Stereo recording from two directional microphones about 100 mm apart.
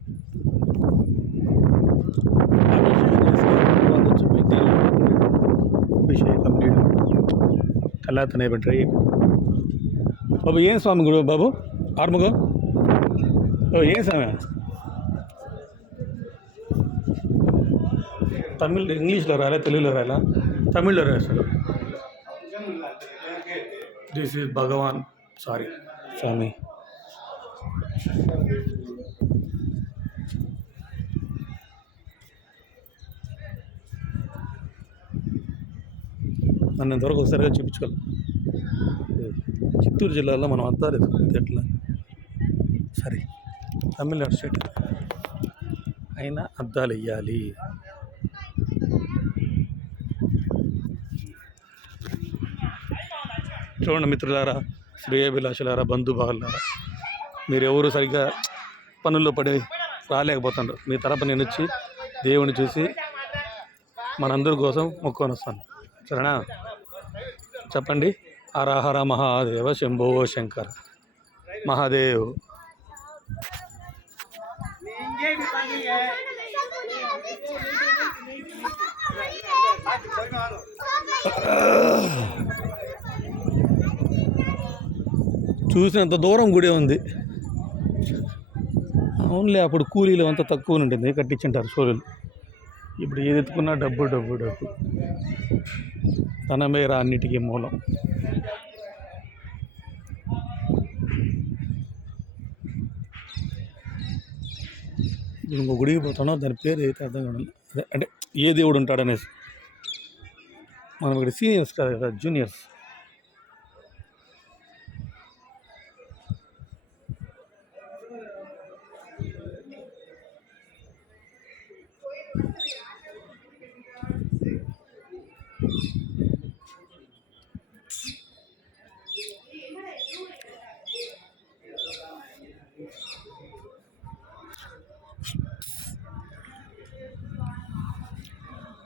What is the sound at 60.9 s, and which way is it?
A man's voice, 50° left (ahead or behind).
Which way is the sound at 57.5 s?
55° left (ahead or behind).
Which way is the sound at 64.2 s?
55° left (ahead or behind).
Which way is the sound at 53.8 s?
40° left (ahead or behind).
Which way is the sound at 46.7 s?
10° right (ahead or behind).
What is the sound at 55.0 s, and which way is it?
Speech, 55° left (ahead or behind).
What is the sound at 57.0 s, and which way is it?
Children playing, 30° left (ahead or behind).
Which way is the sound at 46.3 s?
5° left (ahead or behind).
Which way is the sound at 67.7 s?
60° left (ahead or behind).